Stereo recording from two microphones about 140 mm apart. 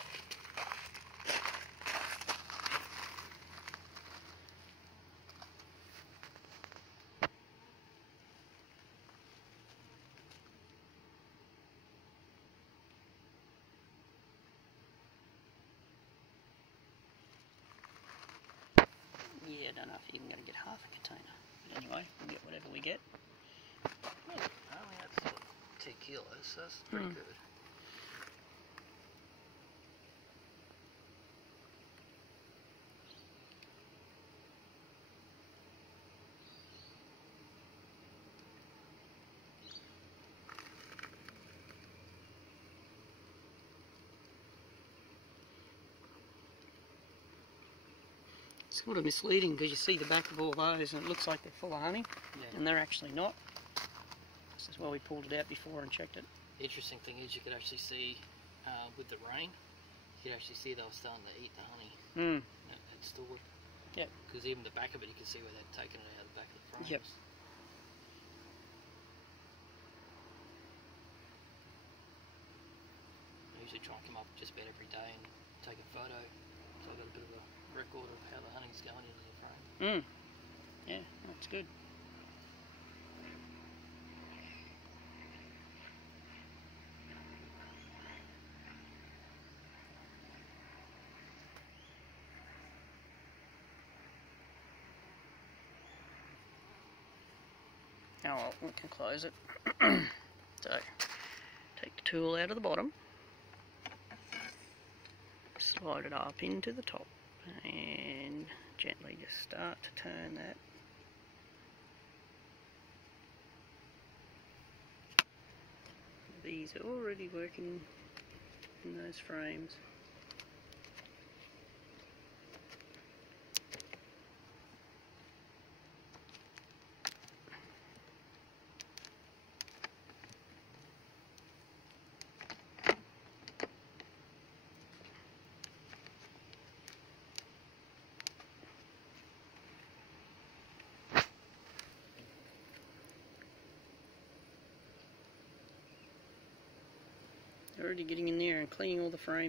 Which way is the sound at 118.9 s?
Centre (ahead or behind).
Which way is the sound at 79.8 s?
55° left (ahead or behind).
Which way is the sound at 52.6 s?
35° left (ahead or behind).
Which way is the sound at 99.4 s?
25° left (ahead or behind).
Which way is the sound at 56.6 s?
45° right (ahead or behind).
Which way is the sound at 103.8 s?
10° left (ahead or behind).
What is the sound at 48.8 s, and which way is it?
Speech, 30° left (ahead or behind).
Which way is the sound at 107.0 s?
10° right (ahead or behind).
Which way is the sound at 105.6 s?
15° right (ahead or behind).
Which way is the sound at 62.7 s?
45° right (ahead or behind).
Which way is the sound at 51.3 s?
25° left (ahead or behind).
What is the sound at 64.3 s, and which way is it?
Speech, 45° right (ahead or behind).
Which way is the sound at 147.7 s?
35° left (ahead or behind).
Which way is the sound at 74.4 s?
45° right (ahead or behind).